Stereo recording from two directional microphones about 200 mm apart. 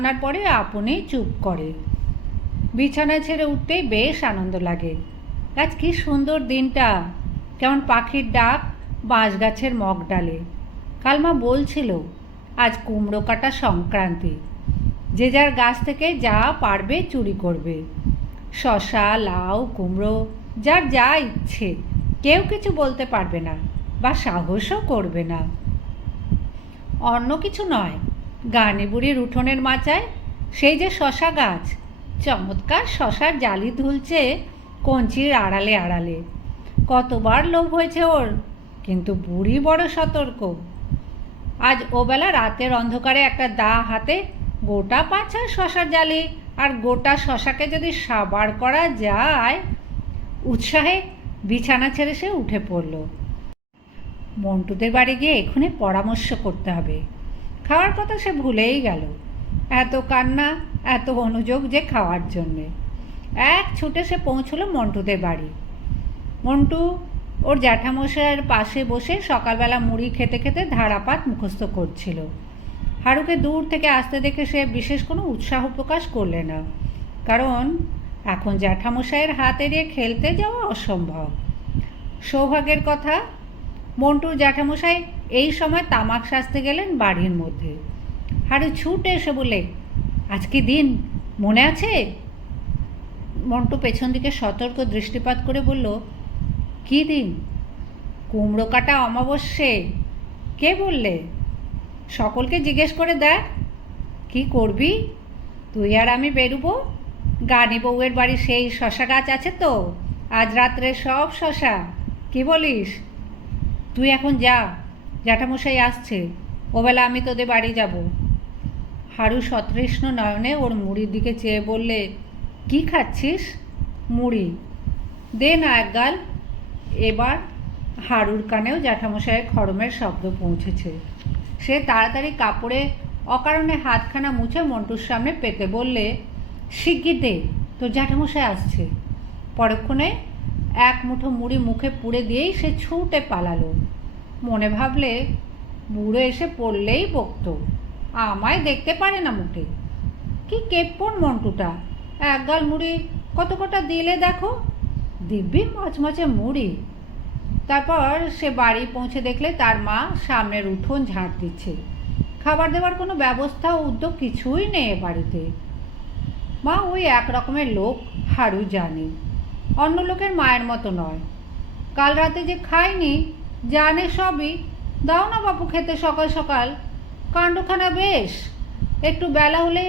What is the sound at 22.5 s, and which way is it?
A woman's voice, 30° left (ahead or behind).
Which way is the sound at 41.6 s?
35° left (ahead or behind).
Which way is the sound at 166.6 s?
35° left (ahead or behind).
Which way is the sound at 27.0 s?
35° left (ahead or behind).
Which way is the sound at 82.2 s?
40° left (ahead or behind).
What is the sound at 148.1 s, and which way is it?
A woman's voice, 35° left (ahead or behind).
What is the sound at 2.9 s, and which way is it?
A woman's voice, 35° left (ahead or behind).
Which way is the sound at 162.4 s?
35° left (ahead or behind).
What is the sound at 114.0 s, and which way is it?
A woman's voice, 40° left (ahead or behind).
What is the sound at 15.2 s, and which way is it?
A woman's voice, 35° left (ahead or behind).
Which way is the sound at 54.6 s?
35° left (ahead or behind).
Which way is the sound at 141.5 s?
35° left (ahead or behind).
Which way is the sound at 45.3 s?
35° left (ahead or behind).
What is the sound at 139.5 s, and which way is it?
A woman's voice, 35° left (ahead or behind).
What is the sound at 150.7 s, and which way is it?
A woman's voice, 35° left (ahead or behind).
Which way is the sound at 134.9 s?
35° left (ahead or behind).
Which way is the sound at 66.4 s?
35° left (ahead or behind).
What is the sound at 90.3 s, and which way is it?
A woman's voice, 40° left (ahead or behind).